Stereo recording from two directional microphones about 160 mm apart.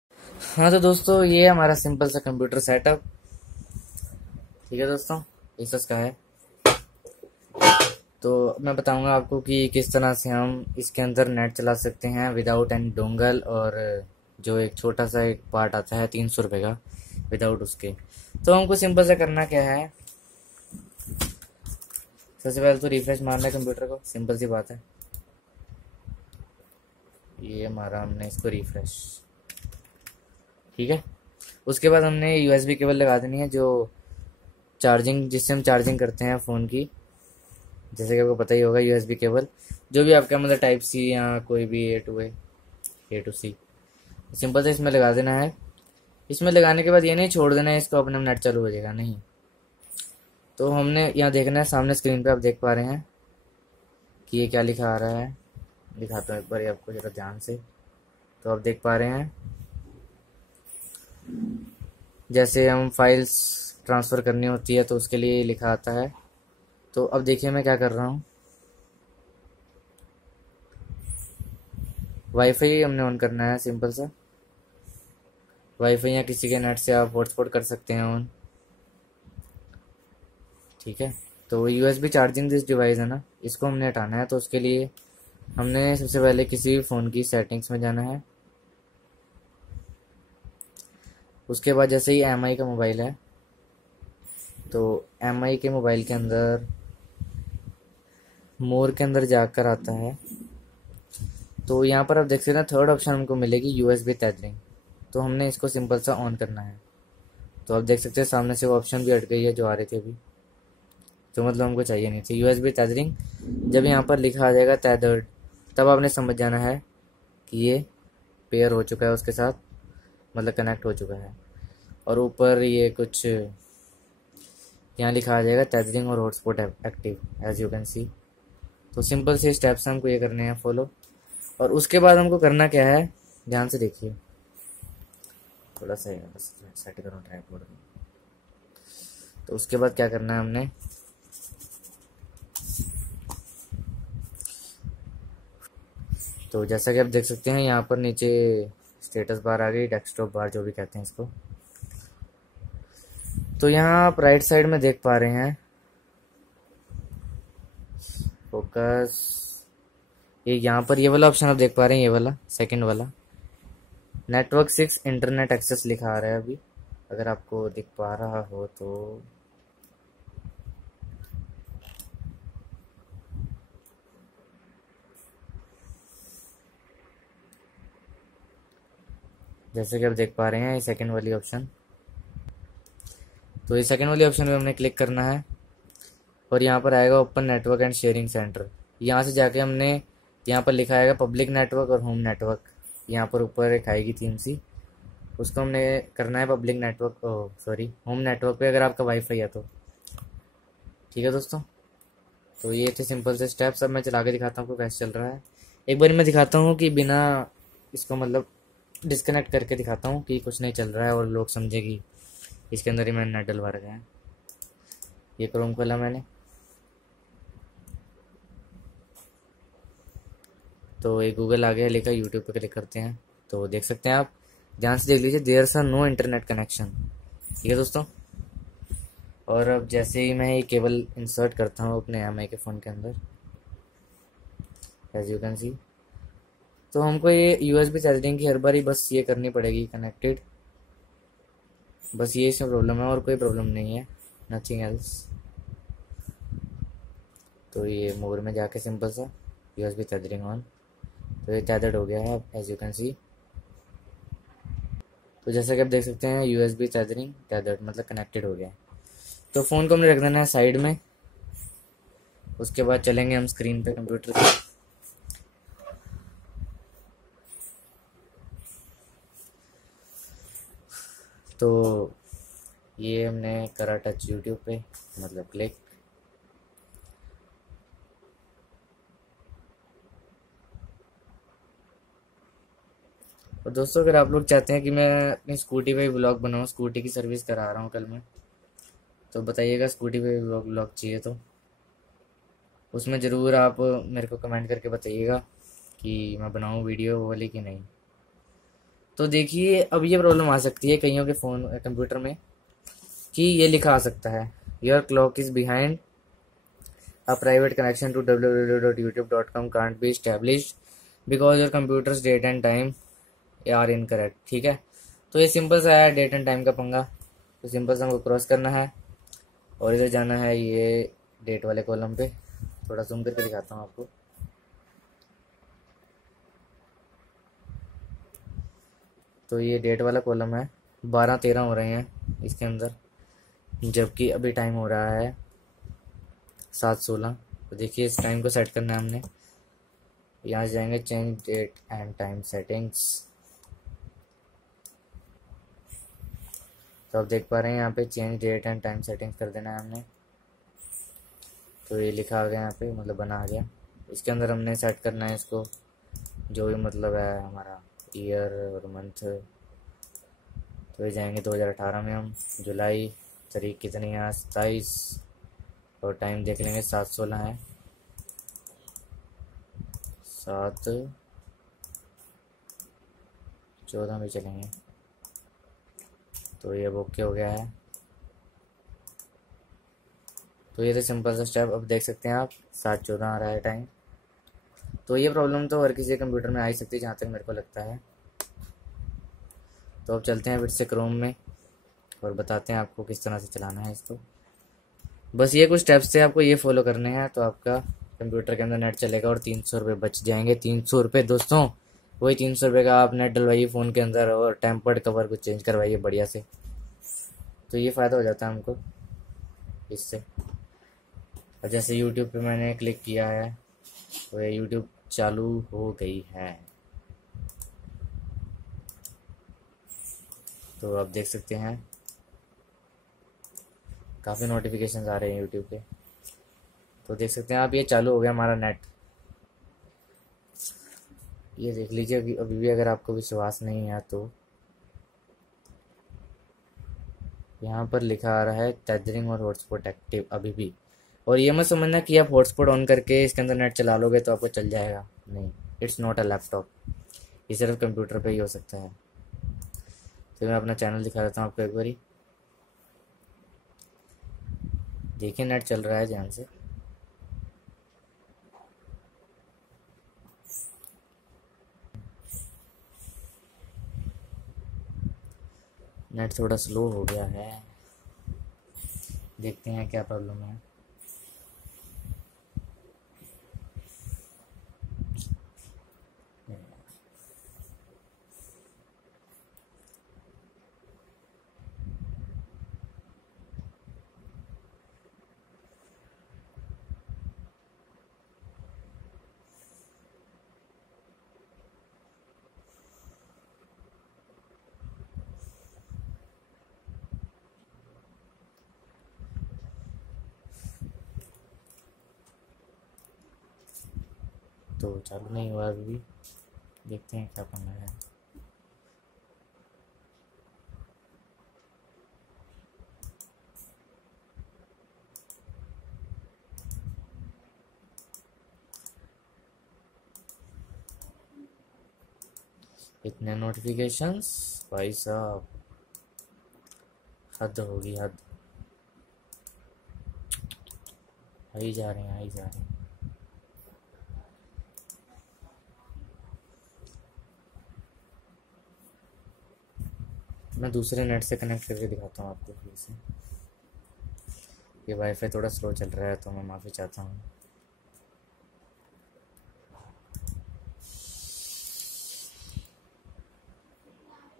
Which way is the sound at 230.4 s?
45° left (ahead or behind).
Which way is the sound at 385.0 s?
20° left (ahead or behind).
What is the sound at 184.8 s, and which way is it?
Speech, 40° left (ahead or behind).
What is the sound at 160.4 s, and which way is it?
Speech, 10° left (ahead or behind).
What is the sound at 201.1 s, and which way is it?
Speech, 25° left (ahead or behind).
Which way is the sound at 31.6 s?
50° left (ahead or behind).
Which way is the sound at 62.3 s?
20° left (ahead or behind).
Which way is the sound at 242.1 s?
35° left (ahead or behind).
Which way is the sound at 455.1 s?
45° left (ahead or behind).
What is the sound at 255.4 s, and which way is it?
Speech, 25° left (ahead or behind).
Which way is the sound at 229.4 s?
75° left (ahead or behind).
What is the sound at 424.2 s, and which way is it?
Speech, 35° left (ahead or behind).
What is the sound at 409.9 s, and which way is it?
Speech, 25° left (ahead or behind).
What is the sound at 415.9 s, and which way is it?
Speech, 40° left (ahead or behind).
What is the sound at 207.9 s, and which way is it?
Speech, 25° left (ahead or behind).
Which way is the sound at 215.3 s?
30° left (ahead or behind).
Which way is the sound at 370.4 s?
35° left (ahead or behind).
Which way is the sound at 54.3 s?
25° left (ahead or behind).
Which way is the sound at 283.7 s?
35° left (ahead or behind).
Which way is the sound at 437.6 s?
20° left (ahead or behind).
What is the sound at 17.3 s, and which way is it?
Speech, 60° left (ahead or behind).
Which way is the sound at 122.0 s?
30° left (ahead or behind).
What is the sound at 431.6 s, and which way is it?
Speech, 20° left (ahead or behind).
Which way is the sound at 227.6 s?
50° left (ahead or behind).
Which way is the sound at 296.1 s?
55° left (ahead or behind).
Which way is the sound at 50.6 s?
35° left (ahead or behind).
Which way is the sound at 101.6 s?
30° left (ahead or behind).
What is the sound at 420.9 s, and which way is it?
Speech, 45° left (ahead or behind).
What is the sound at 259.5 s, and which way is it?
Speech, 40° left (ahead or behind).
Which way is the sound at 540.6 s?
35° left (ahead or behind).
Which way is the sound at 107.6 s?
30° left (ahead or behind).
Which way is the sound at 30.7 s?
30° left (ahead or behind).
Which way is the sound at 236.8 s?
25° left (ahead or behind).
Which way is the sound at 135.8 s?
20° left (ahead or behind).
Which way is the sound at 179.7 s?
15° left (ahead or behind).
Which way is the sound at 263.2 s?
60° left (ahead or behind).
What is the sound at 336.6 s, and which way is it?
Speech, 25° left (ahead or behind).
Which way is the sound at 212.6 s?
55° left (ahead or behind).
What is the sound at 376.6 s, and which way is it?
Speech, 35° left (ahead or behind).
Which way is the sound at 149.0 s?
20° left (ahead or behind).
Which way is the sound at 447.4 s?
40° left (ahead or behind).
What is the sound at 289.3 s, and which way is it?
Speech, 60° left (ahead or behind).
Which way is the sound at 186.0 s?
25° left (ahead or behind).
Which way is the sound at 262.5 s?
35° left (ahead or behind).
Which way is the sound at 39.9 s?
40° left (ahead or behind).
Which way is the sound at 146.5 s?
20° left (ahead or behind).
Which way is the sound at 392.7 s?
35° left (ahead or behind).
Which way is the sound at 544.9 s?
45° left (ahead or behind).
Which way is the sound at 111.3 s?
30° left (ahead or behind).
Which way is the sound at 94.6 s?
25° left (ahead or behind).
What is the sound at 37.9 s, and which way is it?
Speech, 20° left (ahead or behind).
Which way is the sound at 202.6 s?
25° left (ahead or behind).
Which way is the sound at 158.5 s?
Centre (ahead or behind).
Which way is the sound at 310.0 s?
30° left (ahead or behind).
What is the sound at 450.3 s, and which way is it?
Speech, 40° left (ahead or behind).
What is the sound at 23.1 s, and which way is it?
Speech, 40° left (ahead or behind).